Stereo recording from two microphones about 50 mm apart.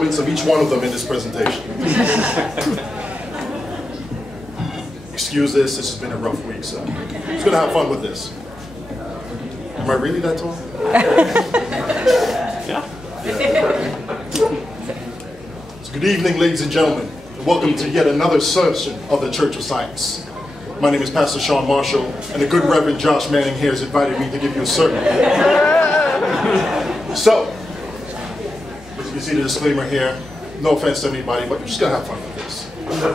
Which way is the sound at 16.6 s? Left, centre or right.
Centre.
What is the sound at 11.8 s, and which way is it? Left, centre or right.
Chuckle, centre.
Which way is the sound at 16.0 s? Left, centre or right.
Centre.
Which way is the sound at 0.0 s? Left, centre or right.
Centre.